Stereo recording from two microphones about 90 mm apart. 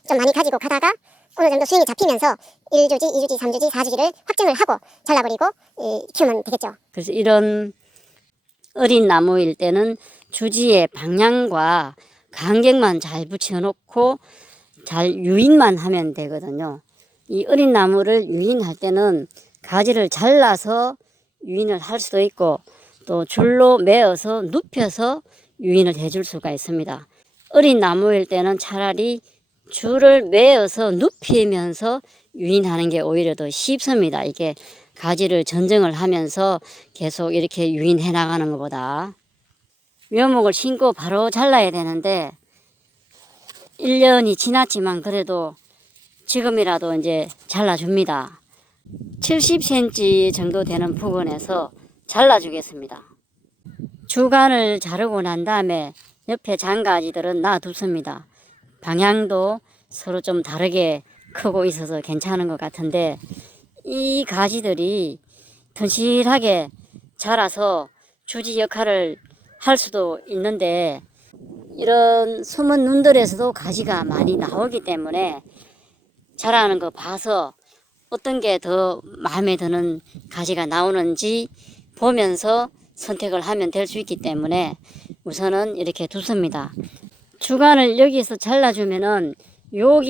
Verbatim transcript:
좀 많이 가지고 가다가 어느 정도 수익이 잡히면서 일 주지, 이 주지, 삼 주지, 사 주지를 확정을 하고 잘라버리고 이, 키우면 되겠죠. 그래서 이런 어린 나무일 때는 주지의 방향과 간격만 잘 붙여놓고 잘 유인만 하면 되거든요. 이 어린 나무를 유인할 때는 가지를 잘라서 유인을 할 수도 있고 또 줄로 매어서 눕혀서 유인을 해줄 수가 있습니다. 어린 나무일 때는 차라리 줄을 매어서 눕히면서 유인하는 게 오히려 더 쉽습니다. 이게 가지를 전정을 하면서 계속 이렇게 유인해 나가는 것보다. 묘목을 심고 바로 잘라야 되는데 일 년이 지났지만 그래도 지금이라도 이제 잘라줍니다. 칠십 센티미터 정도 되는 부분에서 잘라주겠습니다. 주간을 자르고 난 다음에 옆에 장가지들은 놔둡습니다. 방향도 서로 좀 다르게 크고 있어서 괜찮은 것 같은데 이 가지들이 튼실하게 자라서 주지 역할을 할 수도 있는데 이런 숨은 눈들에서도 가지가 많이 나오기 때문에 자라는 거 봐서 어떤 게 더 마음에 드는 가지가 나오는지 보면서 선택을 하면 될 수 있기 때문에 우선은 이렇게 두습니다. 주간을 여기서 잘라주면은 여기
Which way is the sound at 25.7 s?
20° right (ahead or behind).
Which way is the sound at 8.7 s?
10° right (ahead or behind).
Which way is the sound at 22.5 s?
20° right (ahead or behind).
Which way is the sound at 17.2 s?
15° right (ahead or behind).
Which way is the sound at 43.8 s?
15° right (ahead or behind).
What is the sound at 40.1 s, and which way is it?
Speech, 15° right (ahead or behind).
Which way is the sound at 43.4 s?
40° right (ahead or behind).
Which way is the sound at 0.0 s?
5° right (ahead or behind).